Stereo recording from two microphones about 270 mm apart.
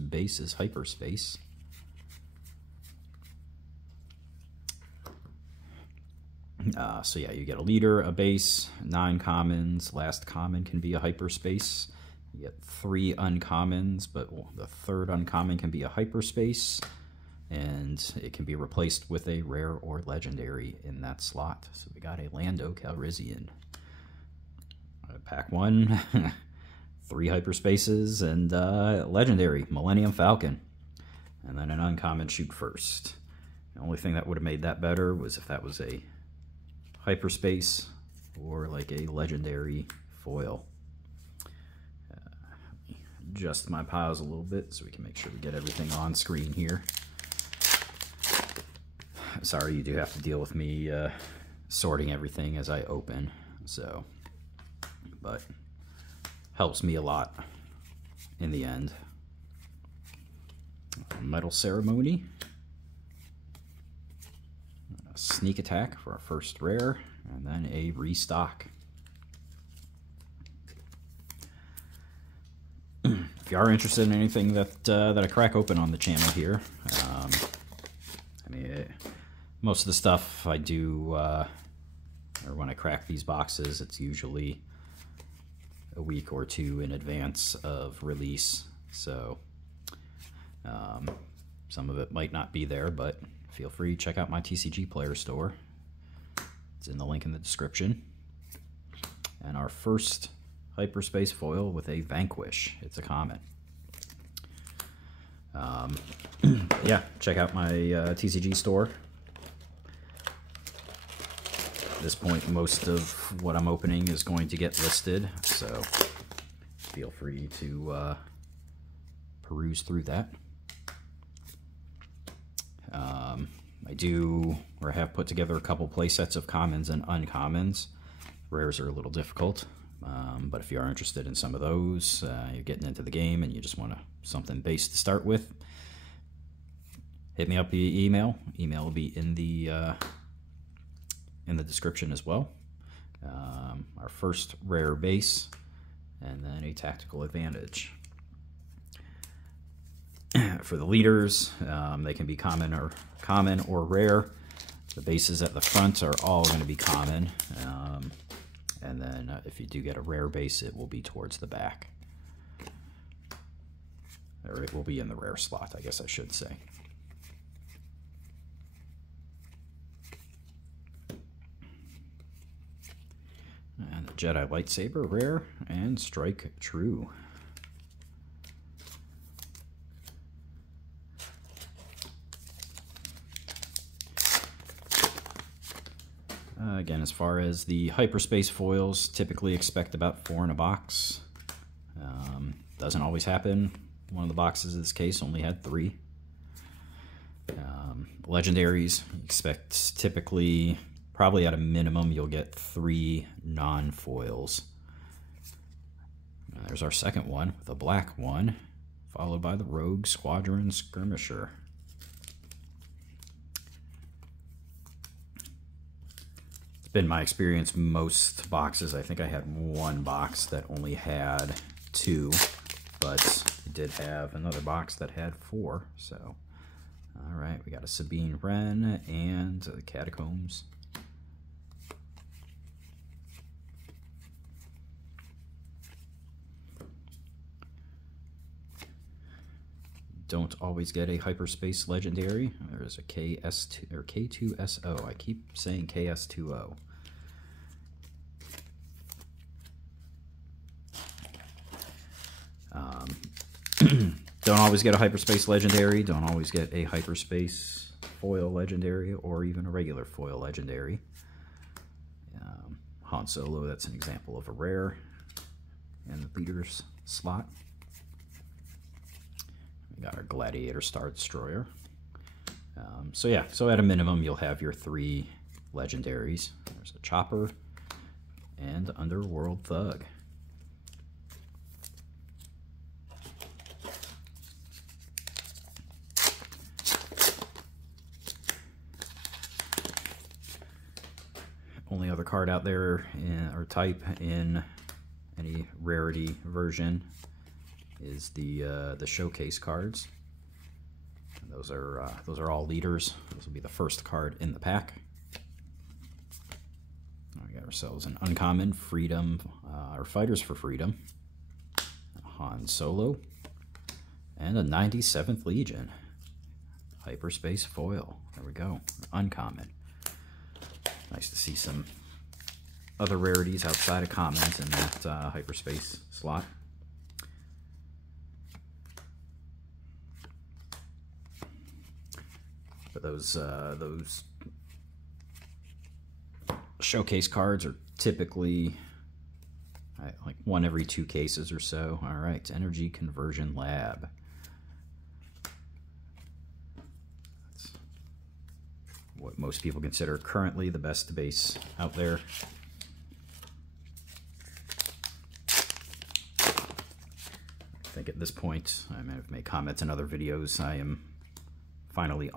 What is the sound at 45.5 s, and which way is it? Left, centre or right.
Speech, centre.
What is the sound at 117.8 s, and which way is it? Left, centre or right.
Speech, centre.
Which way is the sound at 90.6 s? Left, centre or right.
Right.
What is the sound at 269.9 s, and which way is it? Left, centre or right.
Speech, right.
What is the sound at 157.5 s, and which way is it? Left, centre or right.
Speech, centre.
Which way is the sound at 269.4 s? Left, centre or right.
Centre.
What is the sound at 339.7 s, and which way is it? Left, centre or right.
Speech, centre.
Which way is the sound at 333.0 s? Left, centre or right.
Centre.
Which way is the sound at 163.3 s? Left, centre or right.
Centre.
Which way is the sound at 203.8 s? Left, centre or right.
Right.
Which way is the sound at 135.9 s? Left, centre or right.
Right.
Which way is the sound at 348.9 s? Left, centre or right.
Centre.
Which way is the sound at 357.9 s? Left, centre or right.
Centre.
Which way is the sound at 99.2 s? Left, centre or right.
Right.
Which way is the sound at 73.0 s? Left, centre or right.
Centre.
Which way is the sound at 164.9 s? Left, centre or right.
Centre.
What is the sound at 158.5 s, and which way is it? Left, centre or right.
Speech, centre.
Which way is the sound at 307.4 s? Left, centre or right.
Right.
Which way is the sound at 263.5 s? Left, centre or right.
Centre.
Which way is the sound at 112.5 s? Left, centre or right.
Centre.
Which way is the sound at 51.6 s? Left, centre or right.
Centre.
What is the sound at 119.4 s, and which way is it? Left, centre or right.
Speech, right.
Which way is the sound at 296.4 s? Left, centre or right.
Centre.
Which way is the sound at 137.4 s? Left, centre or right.
Right.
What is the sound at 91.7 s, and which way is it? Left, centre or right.
Speech, right.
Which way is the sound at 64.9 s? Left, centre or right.
Right.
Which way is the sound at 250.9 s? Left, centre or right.
Right.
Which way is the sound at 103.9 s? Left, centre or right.
Centre.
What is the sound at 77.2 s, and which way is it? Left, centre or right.
Crumpling, centre.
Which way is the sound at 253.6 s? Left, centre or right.
Centre.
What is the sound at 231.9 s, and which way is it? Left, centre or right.
Chopping, centre.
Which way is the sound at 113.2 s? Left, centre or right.
Centre.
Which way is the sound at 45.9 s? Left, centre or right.
Centre.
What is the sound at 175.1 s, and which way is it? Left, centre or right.
Speech, right.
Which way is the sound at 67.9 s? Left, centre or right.
Centre.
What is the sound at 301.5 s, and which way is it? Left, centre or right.
Speech, centre.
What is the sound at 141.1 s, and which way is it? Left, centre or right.
Speech, right.